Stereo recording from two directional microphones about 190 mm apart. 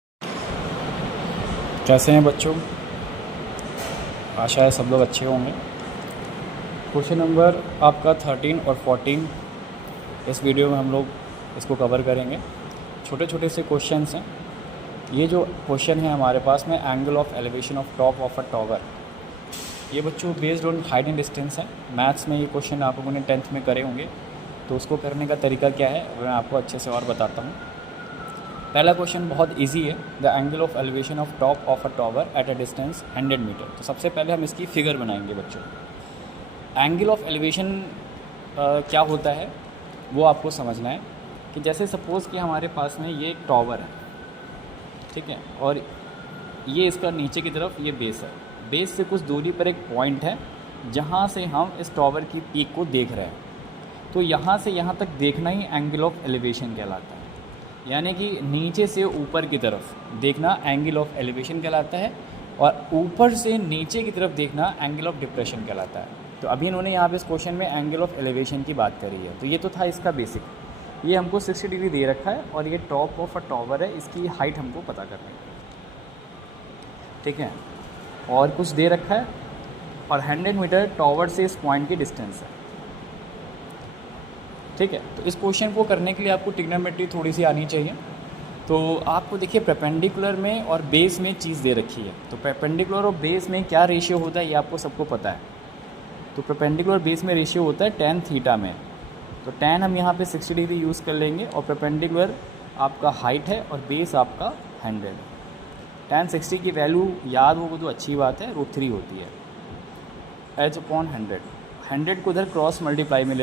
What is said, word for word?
कैसे हैं बच्चों? आशा है सब लोग अच्छे होंगे। क्वेश्चन नंबर आपका थर्टीन और फोर्टीन इस वीडियो में हम लोग इसको कवर करेंगे। छोटे छोटे से क्वेश्चंस हैं। ये जो क्वेश्चन है हमारे पास में angle of elevation of top of a tower, ये बच्चों based on height and distance है। मैथ्स में ये क्वेश्चन आप लोगों ने टेंथ में करे होंगे, तो उसको करने का तरीका क्या है मैं आपको अच्छे से और बताता हूँ। पहला क्वेश्चन बहुत इजी है। The angle of elevation of top of a tower at a distance hundred metre. तो सबसे पहले हम इसकी फिगर बनाएंगे बच्चों। एंगल ऑफ एलिवेशन क्या होता है वो आपको समझना है कि जैसे सपोज़ कि हमारे पास में ये एक टॉवर है, ठीक है, और ये इसका नीचे की तरफ ये बेस है। बेस से कुछ दूरी पर एक पॉइंट है जहाँ से हम इस टॉवर की पीक को देख रहे हैं। तो यहाँ से यहाँ तक देखना ही एंगल ऑफ एलिवेशन कहलाता है। यानी कि नीचे से ऊपर की तरफ देखना एंगल ऑफ एलिवेशन कहलाता है, और ऊपर से नीचे की तरफ देखना एंगल ऑफ डिप्रेशन कहलाता है। तो अभी इन्होंने यहाँ पे इस क्वेश्चन में एंगल ऑफ एलिवेशन की बात करी है। तो ये तो था इसका बेसिक। ये हमको सिक्सटी डिग्री दे रखा है और ये टॉप ऑफ अ टॉवर है, इसकी हाइट हमको पता करनी है, ठीक है, और कुछ दे रखा है और हंड्रेड मीटर टॉवर से इस पॉइंट की डिस्टेंस है, ठीक है। तो इस क्वेश्चन को करने के लिए आपको ट्रिग्नोमेट्री थोड़ी सी आनी चाहिए। तो आपको देखिए परपेंडिकुलर में और बेस में चीज़ दे रखी है। तो परपेंडिकुलर और बेस में क्या रेशियो होता है ये आपको सबको पता है। तो परपेंडिकुलर बेस में रेशियो होता है टेन थीटा में। तो टेन हम यहाँ पे सिक्सटी डिग्री यूज़ कर लेंगे, और परपेंडिकुलर आपका हाइट है और बेस आपका हंड्रेड है। टेन सिक्सटी की वैल्यू याद हो तो अच्छी बात है, रूट थ्री होती है एच अपॉन हंड्रेड। हंड्रेड को इधर क्रॉस मल्टीप्लाई में ले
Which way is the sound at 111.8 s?
20° right (ahead or behind).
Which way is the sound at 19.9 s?
30° right (ahead or behind).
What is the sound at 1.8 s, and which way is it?
Speech, 35° right (ahead or behind).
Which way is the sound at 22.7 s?
20° right (ahead or behind).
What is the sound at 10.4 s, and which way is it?
Speech, 25° right (ahead or behind).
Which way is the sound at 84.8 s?
20° right (ahead or behind).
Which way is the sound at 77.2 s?
20° right (ahead or behind).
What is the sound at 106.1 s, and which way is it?
Speech, 15° right (ahead or behind).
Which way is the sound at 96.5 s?
20° right (ahead or behind).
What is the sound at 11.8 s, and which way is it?
Speech, 25° right (ahead or behind).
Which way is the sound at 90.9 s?
20° right (ahead or behind).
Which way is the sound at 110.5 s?
20° right (ahead or behind).